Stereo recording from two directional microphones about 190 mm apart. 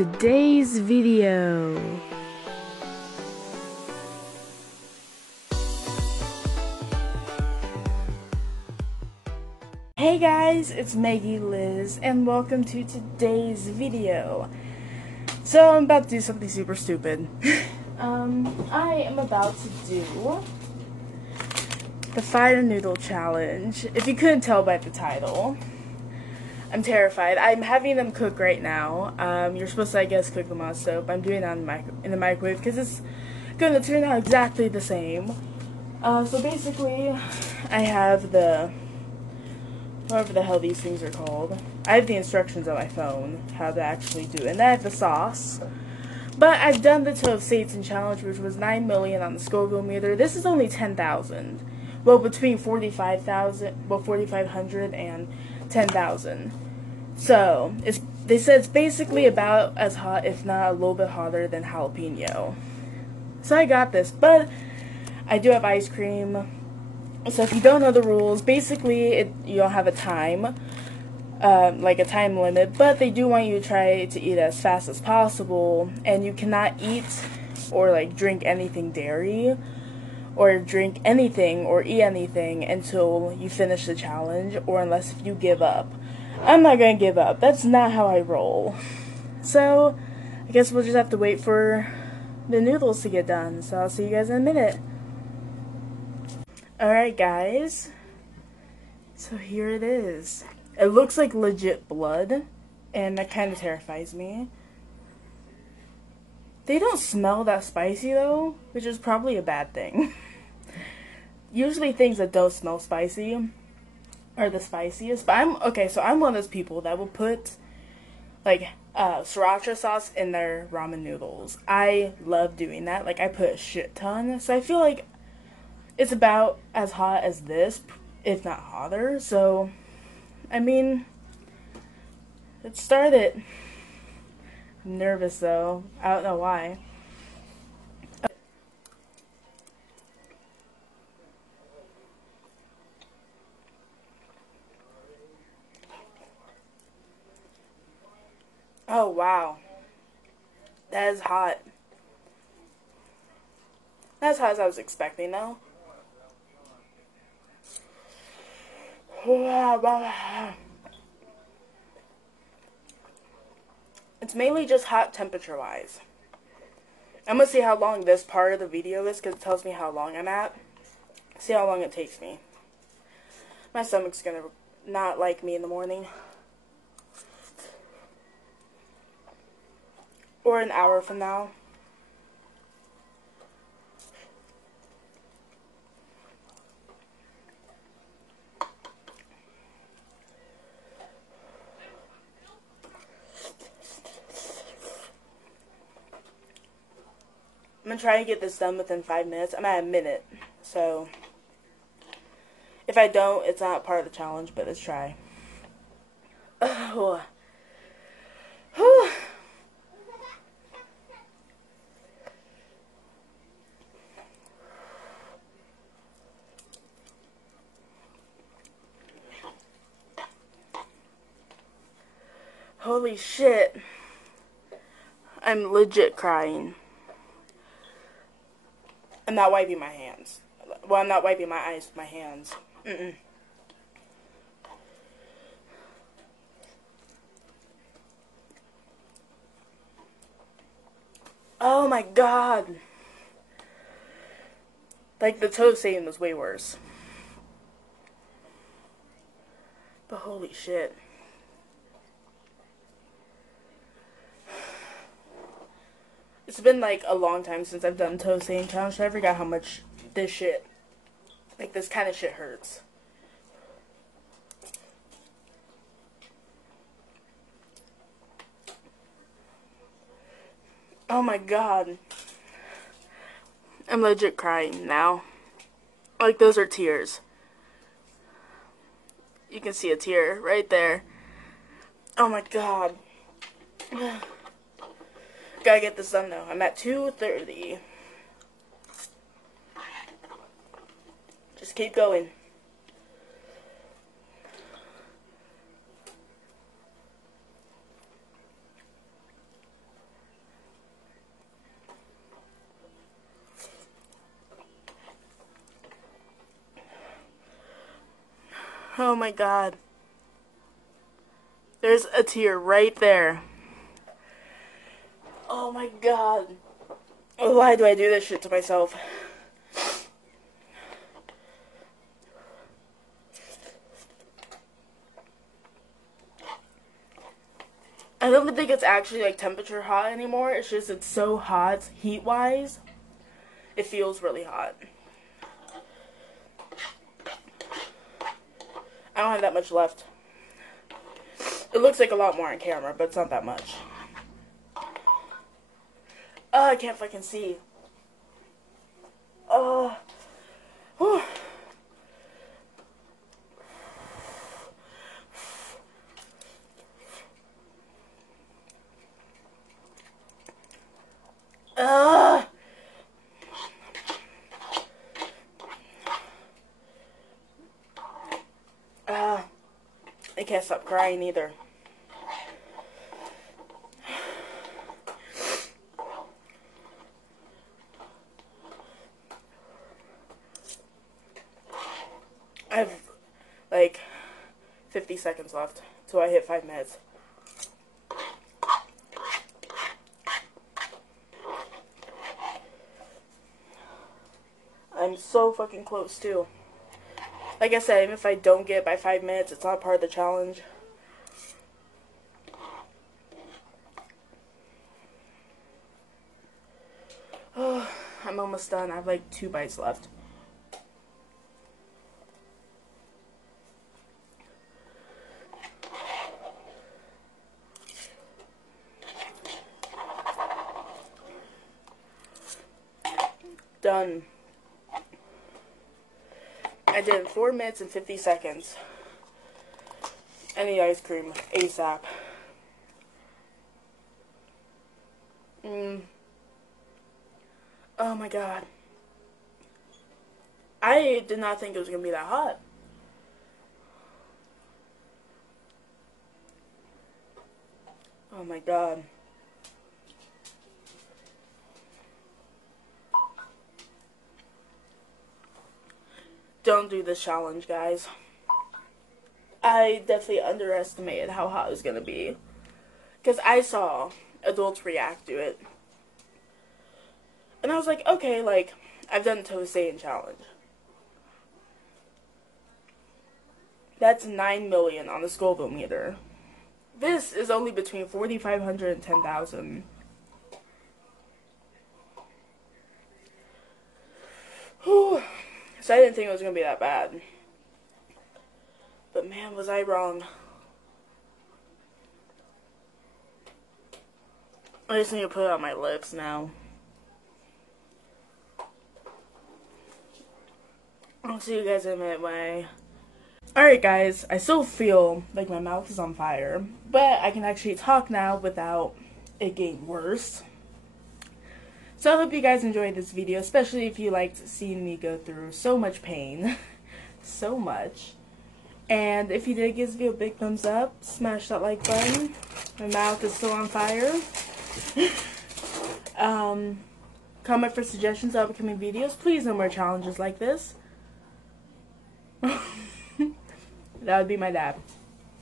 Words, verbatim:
Today's video. Hey guys, it's Maggie Liz and welcome to today's video. So I'm about to do something super stupid. um, I am about to do the Fire Noodle Challenge. If you couldn't tell by the title, I'm terrified. I'm having them cook right now. Um, you're supposed to, I guess, cook them on stove. I'm doing that in the, micro in the microwave because it's going to turn out exactly the same. Uh, so basically, I have the, whatever the hell these things are called. I have the instructions on my phone, how to actually do it. And then I have the sauce. But I've done the Toe of Satan challenge, which was nine million on the Scoville meter. This is only ten thousand. Well, between forty-five thousand, well, forty-five hundred and ten thousand. So, it's, they said it's basically about as hot, if not a little bit hotter than jalapeno. So I got this, but I do have ice cream. So if you don't know the rules, basically it, you don't have a time, um, like a time limit, but they do want you to try to eat as fast as possible, and you cannot eat or like drink anything dairy, or drink anything or eat anything until you finish the challenge, or unless if you give up. I'm not gonna give up. That's not how I roll. So, I guess we'll just have to wait for the noodles to get done. So I'll see you guys in a minute. Alright guys, so here it is. It looks like legit blood, and that kind of terrifies me. They don't smell that spicy though, which is probably a bad thing. Usually things that don't smell spicy are the spiciest, but I'm, okay, so I'm one of those people that will put, like, uh, sriracha sauce in their ramen noodles. I love doing that, like, I put a shit ton, so I feel like it's about as hot as this, if not hotter, so, I mean, let's start it. I'm nervous though, I don't know why. Oh wow, that is hot. Not as hot as I was expecting though. It's mainly just hot temperature wise. I'm gonna see how long this part of the video is because it tells me how long I'm at. See how long it takes me. My stomach's gonna not like me in the morning. Or an hour from now. I'm gonna try to get this done within five minutes. I'm at a minute, so if I don't, it's not part of the challenge, but let's try. Oh. Whew. Holy shit. I'm legit crying. I'm not wiping my hands. Well, I'm not wiping my eyes with my hands. Mm-mm. Oh my god. Like, the Toe of Satan was way worse. But holy shit. It's been like a long time since I've done Toe of Satan challenge, so I forgot how much this shit, like this kind of shit hurts. Oh my god. I'm legit crying now. Like, those are tears. You can see a tear right there. Oh my god. Gotta get this done though. I'm at two thirty. Just keep going. Oh my god. There's a tear right there. Oh my god. Why do I do this shit to myself? I don't even think it's actually like temperature hot anymore. It's just it's so hot heat wise. It feels really hot. I don't have that much left. It looks like a lot more on camera, but it's not that much. Oh, I can't fucking see. Oh. Whew. Uh. Uh. I can't stop crying either. I have like fifty seconds left till I hit five minutes. I'm so fucking close too. Like I said, even if I don't get it by five minutes, it's not part of the challenge. Oh, I'm almost done. I have like two bites left. Done. I did it in four minutes and fifty seconds. I need ice cream ASAP. Mm. Oh my god. I did not think it was gonna be that hot. Oh my god. Don't do this challenge, guys. I definitely underestimated how hot it was going to be. Because I saw adults react to it. And I was like, okay, like, I've done the Toast-Satan challenge. That's nine million on the Scoville meter. This is only between forty-five hundred and ten thousand. Whew. So I didn't think it was going to be that bad. But man, was I wrong. I just need to put it on my lips now. I'll see you guys in a minute when I... Alright guys, I still feel like my mouth is on fire. But I can actually talk now without it getting worse. So I hope you guys enjoyed this video, especially if you liked seeing me go through so much pain. So much. And if you did, give this video a big thumbs up. Smash that like button. My mouth is still on fire. um, comment for suggestions of upcoming videos. Please no more challenges like this. That would be my dad.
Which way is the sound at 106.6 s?
Centre (ahead or behind).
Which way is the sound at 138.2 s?
Centre (ahead or behind).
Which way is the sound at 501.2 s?
Centre (ahead or behind).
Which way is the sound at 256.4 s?
Centre (ahead or behind).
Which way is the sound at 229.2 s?
Centre (ahead or behind).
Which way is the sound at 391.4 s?
Centre (ahead or behind).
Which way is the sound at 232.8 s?
Centre (ahead or behind).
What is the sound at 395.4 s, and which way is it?
Speech, 5° left (ahead or behind).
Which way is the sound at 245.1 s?
5° right (ahead or behind).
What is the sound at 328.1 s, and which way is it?
A woman's voice, centre (ahead or behind).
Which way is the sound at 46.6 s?
5° right (ahead or behind).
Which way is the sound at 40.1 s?
5° right (ahead or behind).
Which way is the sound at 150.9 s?
Centre (ahead or behind).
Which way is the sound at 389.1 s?
15° right (ahead or behind).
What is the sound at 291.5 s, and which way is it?
Speech, centre (ahead or behind).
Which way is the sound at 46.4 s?
Centre (ahead or behind).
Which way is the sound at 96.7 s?
5° left (ahead or behind).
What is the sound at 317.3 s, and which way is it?
Speech, centre (ahead or behind).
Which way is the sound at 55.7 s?
Centre (ahead or behind).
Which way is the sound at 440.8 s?
Centre (ahead or behind).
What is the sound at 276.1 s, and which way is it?
Speech, centre (ahead or behind).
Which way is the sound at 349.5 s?
5° left (ahead or behind).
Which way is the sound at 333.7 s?
Centre (ahead or behind).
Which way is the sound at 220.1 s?
Centre (ahead or behind).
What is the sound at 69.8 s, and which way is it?
Speech, centre (ahead or behind).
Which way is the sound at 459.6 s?
5° right (ahead or behind).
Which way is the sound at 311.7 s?
5° right (ahead or behind).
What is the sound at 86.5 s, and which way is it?
Speech, centre (ahead or behind).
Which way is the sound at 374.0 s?
Centre (ahead or behind).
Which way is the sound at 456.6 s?
Centre (ahead or behind).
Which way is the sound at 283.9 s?
Centre (ahead or behind).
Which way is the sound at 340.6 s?
Centre (ahead or behind).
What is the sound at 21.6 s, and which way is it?
Speech, 5° left (ahead or behind).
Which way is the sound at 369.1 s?
Centre (ahead or behind).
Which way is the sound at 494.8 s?
Centre (ahead or behind).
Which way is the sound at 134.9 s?
5° right (ahead or behind).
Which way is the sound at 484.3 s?
Centre (ahead or behind).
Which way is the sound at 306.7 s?
5° right (ahead or behind).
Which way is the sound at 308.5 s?
5° right (ahead or behind).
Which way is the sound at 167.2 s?
Centre (ahead or behind).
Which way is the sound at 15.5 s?
5° right (ahead or behind).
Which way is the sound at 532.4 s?
5° right (ahead or behind).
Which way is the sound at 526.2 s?
10° right (ahead or behind).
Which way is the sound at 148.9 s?
Centre (ahead or behind).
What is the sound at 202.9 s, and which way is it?
Speech, centre (ahead or behind).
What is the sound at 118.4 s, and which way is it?
A woman's voice, centre (ahead or behind).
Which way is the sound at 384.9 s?
5° right (ahead or behind).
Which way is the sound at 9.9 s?
Centre (ahead or behind).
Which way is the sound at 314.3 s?
5° right (ahead or behind).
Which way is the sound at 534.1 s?
5° right (ahead or behind).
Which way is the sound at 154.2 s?
Centre (ahead or behind).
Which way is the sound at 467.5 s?
Centre (ahead or behind).